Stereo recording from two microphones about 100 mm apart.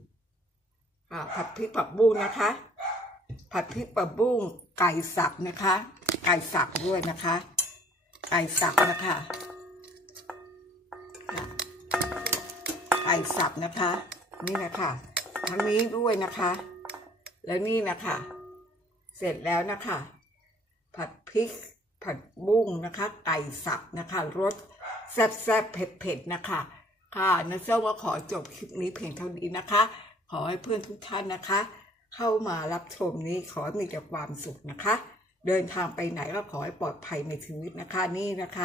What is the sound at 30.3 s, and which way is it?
A woman's voice, 60° left (ahead or behind).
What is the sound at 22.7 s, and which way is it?
A woman's voice, 30° left (ahead or behind).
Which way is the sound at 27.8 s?
10° left (ahead or behind).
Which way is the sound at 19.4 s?
25° left (ahead or behind).